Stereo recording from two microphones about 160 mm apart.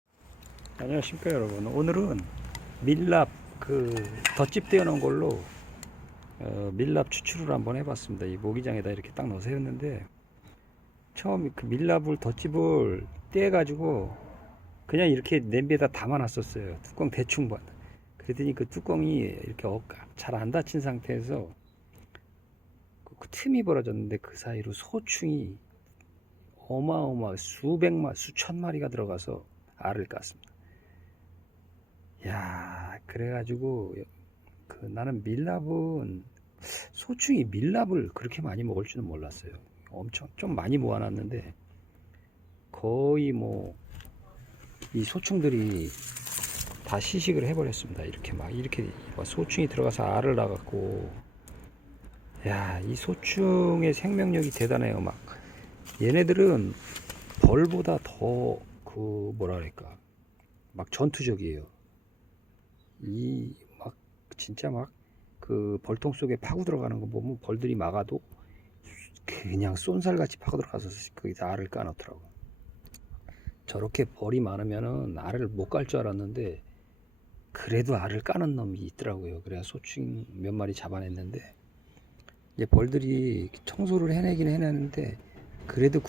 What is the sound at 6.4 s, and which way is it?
Speech, 10° right (ahead or behind).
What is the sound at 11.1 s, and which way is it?
Speech, 15° right (ahead or behind).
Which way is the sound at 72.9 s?
25° right (ahead or behind).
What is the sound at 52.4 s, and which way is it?
Speech, 10° right (ahead or behind).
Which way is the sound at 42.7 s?
10° right (ahead or behind).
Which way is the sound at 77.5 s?
15° right (ahead or behind).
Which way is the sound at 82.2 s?
25° right (ahead or behind).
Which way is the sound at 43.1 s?
10° right (ahead or behind).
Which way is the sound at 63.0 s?
20° right (ahead or behind).